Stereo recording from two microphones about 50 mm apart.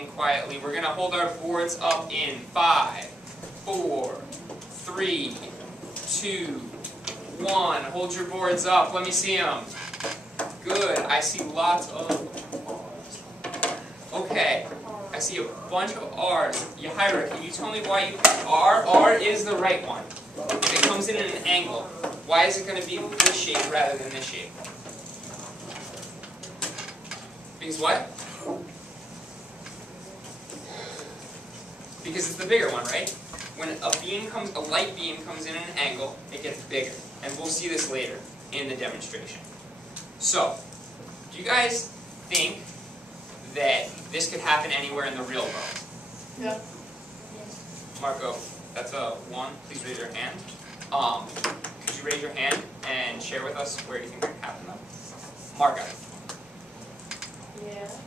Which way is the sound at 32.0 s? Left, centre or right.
Centre.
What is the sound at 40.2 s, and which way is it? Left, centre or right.
A man's voice, centre.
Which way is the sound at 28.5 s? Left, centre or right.
Right.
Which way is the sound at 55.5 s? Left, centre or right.
Centre.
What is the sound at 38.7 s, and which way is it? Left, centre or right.
Speech, centre.